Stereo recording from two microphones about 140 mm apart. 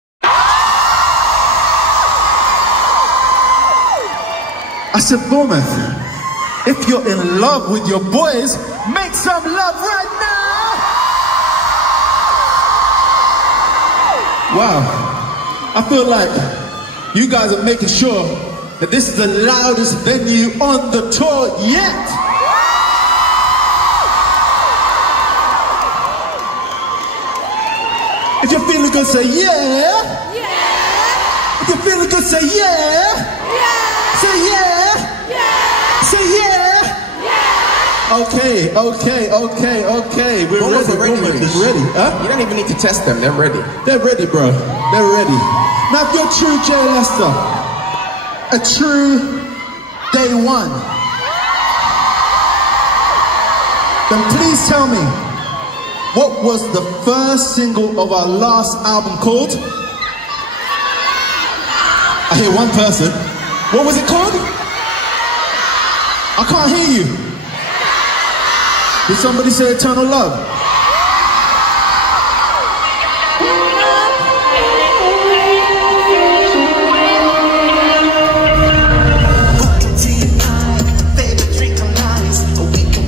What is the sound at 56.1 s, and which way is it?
A man's voice, 35° right (ahead or behind).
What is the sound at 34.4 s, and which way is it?
Speech, 40° right (ahead or behind).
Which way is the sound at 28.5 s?
40° right (ahead or behind).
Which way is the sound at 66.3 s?
40° right (ahead or behind).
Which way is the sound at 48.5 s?
40° right (ahead or behind).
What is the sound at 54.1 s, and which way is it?
A man's voice, 35° right (ahead or behind).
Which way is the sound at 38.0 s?
45° right (ahead or behind).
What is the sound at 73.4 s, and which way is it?
Music, 35° right (ahead or behind).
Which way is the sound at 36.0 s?
45° right (ahead or behind).